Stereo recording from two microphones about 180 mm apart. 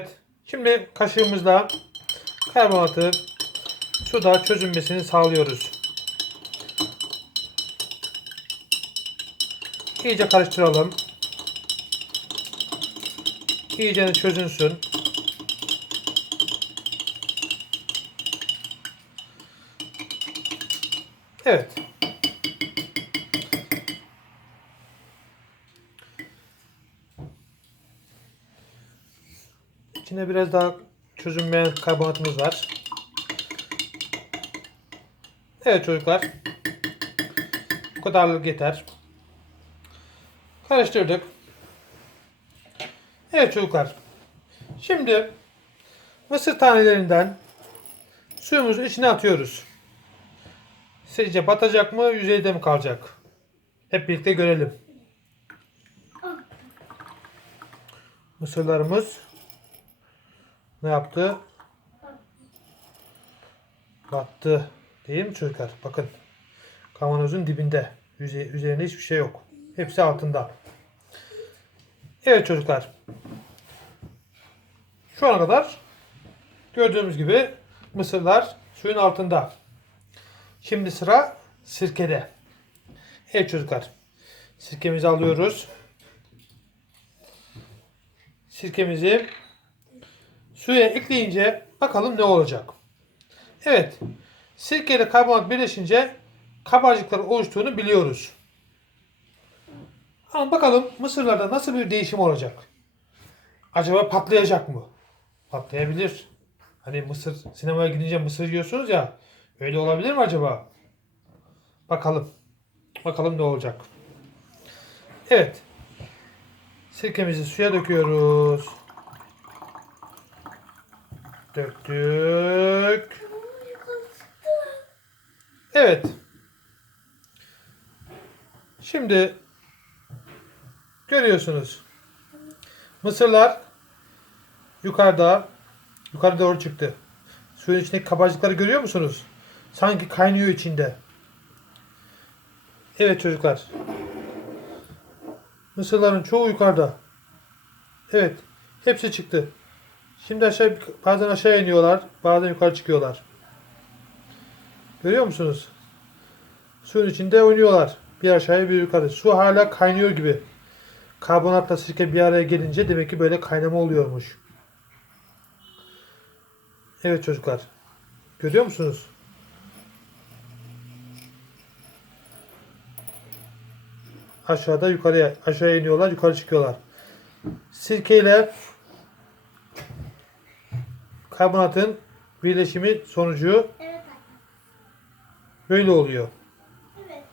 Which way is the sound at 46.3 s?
20° left (ahead or behind).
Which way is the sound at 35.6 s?
20° left (ahead or behind).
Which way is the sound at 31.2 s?
20° left (ahead or behind).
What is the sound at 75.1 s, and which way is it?
Speech, 15° left (ahead or behind).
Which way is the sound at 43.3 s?
25° left (ahead or behind).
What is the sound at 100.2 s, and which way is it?
A woman's voice, 30° left (ahead or behind).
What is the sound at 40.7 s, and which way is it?
Speech, 30° left (ahead or behind).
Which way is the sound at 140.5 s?
20° left (ahead or behind).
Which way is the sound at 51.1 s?
20° left (ahead or behind).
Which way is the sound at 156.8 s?
20° left (ahead or behind).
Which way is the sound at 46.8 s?
20° left (ahead or behind).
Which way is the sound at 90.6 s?
25° left (ahead or behind).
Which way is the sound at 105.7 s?
30° left (ahead or behind).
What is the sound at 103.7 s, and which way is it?
A woman's voice, 30° left (ahead or behind).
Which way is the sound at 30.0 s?
15° left (ahead or behind).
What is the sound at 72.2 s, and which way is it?
Speech, 20° left (ahead or behind).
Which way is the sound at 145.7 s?
25° left (ahead or behind).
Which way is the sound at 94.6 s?
20° left (ahead or behind).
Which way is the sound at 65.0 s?
20° left (ahead or behind).